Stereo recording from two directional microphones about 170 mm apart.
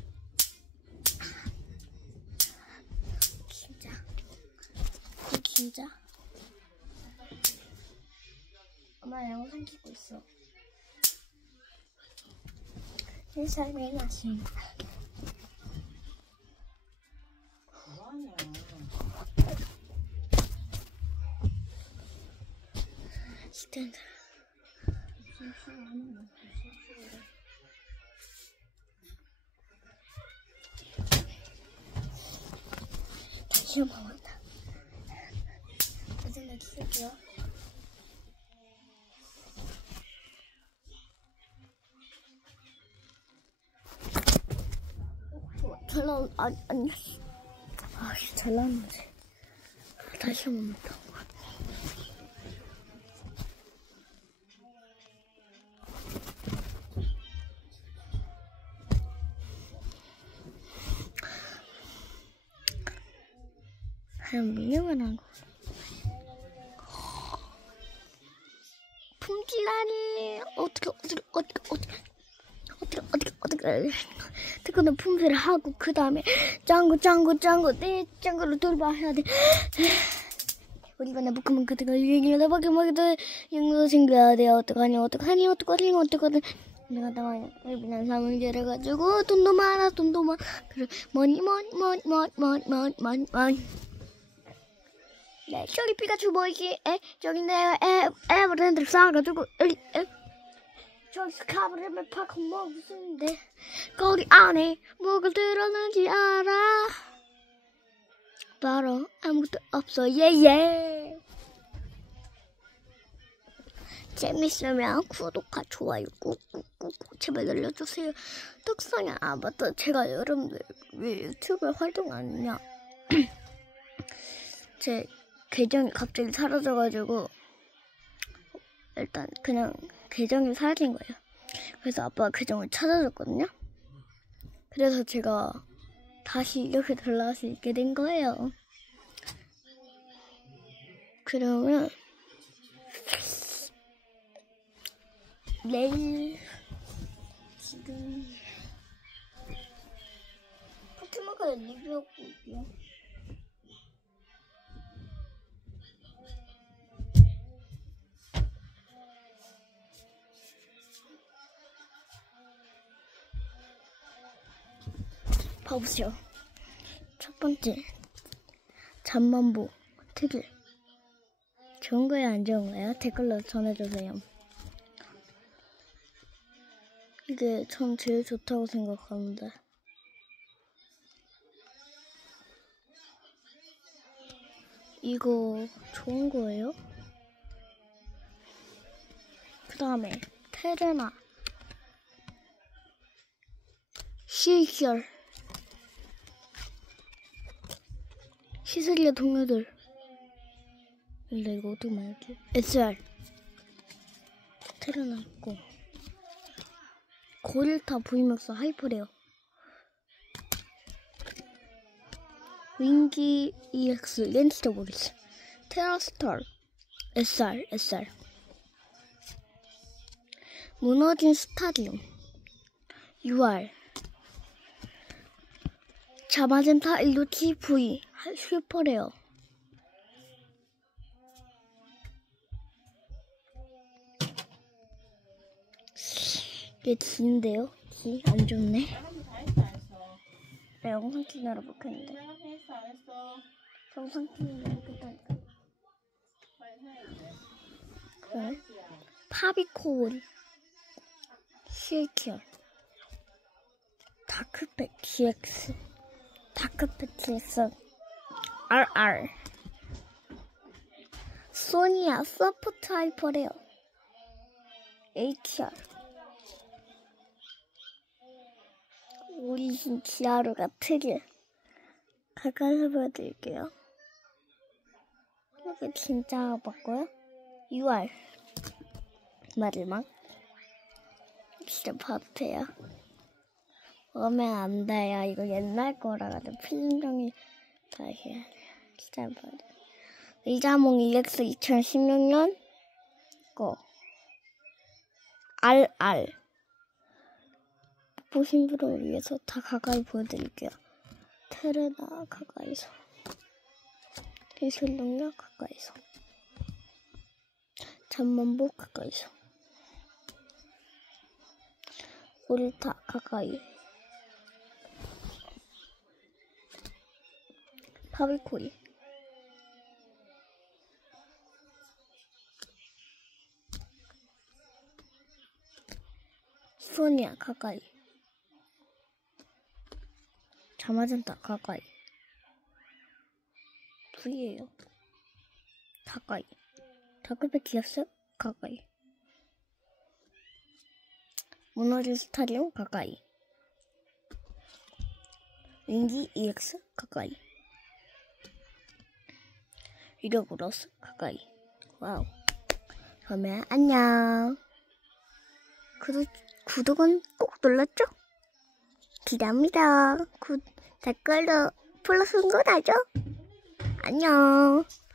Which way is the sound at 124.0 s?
10° right (ahead or behind).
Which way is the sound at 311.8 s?
5° left (ahead or behind).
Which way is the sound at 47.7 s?
10° left (ahead or behind).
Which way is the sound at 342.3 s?
15° right (ahead or behind).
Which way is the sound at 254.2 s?
15° right (ahead or behind).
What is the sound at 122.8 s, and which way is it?
Cat, 10° right (ahead or behind).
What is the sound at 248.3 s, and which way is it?
A woman's voice, 15° right (ahead or behind).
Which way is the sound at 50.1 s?
10° right (ahead or behind).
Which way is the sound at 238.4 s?
Centre (ahead or behind).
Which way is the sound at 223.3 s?
5° left (ahead or behind).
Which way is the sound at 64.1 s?
15° right (ahead or behind).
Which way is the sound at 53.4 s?
30° left (ahead or behind).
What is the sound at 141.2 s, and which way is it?
Speech, centre (ahead or behind).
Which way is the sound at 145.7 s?
10° right (ahead or behind).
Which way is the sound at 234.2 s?
40° right (ahead or behind).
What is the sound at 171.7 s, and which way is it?
Speech, 10° right (ahead or behind).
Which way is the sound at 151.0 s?
30° right (ahead or behind).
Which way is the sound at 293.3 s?
Centre (ahead or behind).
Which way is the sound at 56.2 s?
Centre (ahead or behind).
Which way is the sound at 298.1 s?
10° left (ahead or behind).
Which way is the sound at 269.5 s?
10° right (ahead or behind).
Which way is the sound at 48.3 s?
30° left (ahead or behind).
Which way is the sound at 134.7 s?
10° right (ahead or behind).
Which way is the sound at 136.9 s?
10° right (ahead or behind).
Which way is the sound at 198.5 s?
5° right (ahead or behind).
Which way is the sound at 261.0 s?
10° right (ahead or behind).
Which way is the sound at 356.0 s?
15° right (ahead or behind).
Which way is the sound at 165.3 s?
5° right (ahead or behind).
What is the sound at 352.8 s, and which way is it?
Speech, 15° right (ahead or behind).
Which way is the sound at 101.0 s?
10° right (ahead or behind).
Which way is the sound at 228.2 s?
10° right (ahead or behind).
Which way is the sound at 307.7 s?
5° left (ahead or behind).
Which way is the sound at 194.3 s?
Centre (ahead or behind).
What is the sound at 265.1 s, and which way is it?
A woman's voice, 10° right (ahead or behind).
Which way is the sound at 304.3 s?
5° left (ahead or behind).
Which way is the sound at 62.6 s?
10° right (ahead or behind).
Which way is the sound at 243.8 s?
5° right (ahead or behind).